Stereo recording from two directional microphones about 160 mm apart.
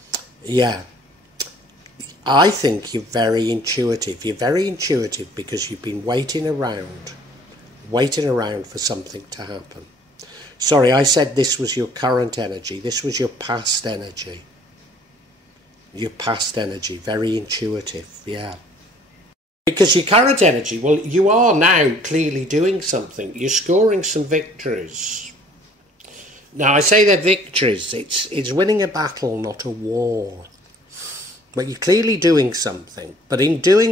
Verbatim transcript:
Yeah. I think you're very intuitive. You're very intuitive because you've been waiting around, waiting around for something to happen. Sorry, I said this was your current energy. This was your past energy. Your past energy, very intuitive, yeah. Because your current energy, well, you are now clearly doing something. You're scoring some victories. Now, I say they're victories. It's, it's winning a battle, not a war. But you're clearly doing something. But in doing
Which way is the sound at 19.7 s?
30° right (ahead or behind).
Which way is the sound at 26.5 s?
50° right (ahead or behind).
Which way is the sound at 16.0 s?
30° right (ahead or behind).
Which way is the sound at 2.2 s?
25° right (ahead or behind).